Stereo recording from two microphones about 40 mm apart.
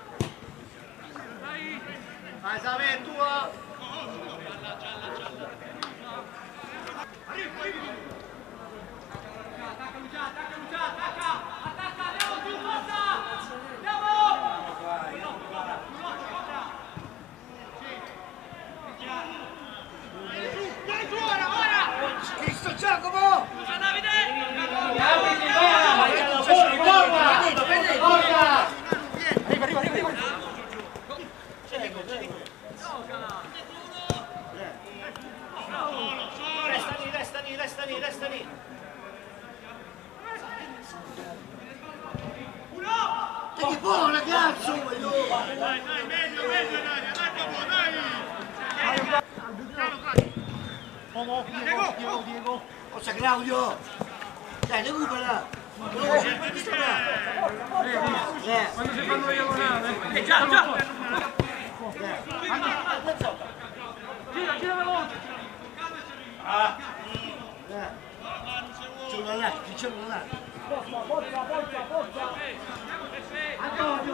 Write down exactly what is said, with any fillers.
Vai Save, tua! Gialla, gialla, gialla! Arriva, attacca Lucia, attacca Lucia, attacca! Attacca, andiamo più, forza! Andiamo! Più lotta, più lotta, forza! Vieni su, vieni su ora, ora! Cristo Giacomo! Scusa Davide! Arriva, arriva, arriva, arriva! Resta lì, resta lì, resta lì. Che buona, cazzo! Dai, dai, meglio, meglio, dai, allarga un po', dai! Diego, Diego, Diego! Forza Claudio! Dai, recupera! Quando si fanno le diagonali? Eh già, già! Gira, gira veloce! Ah! C'è una là, c'è una là! Forza, forza, forza, forza!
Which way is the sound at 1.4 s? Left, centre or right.
Centre.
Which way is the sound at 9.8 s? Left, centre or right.
Centre.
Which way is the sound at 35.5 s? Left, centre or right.
Centre.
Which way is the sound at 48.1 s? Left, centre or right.
Centre.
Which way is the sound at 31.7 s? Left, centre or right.
Centre.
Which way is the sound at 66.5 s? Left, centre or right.
Centre.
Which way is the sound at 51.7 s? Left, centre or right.
Centre.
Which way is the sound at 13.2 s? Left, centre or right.
Centre.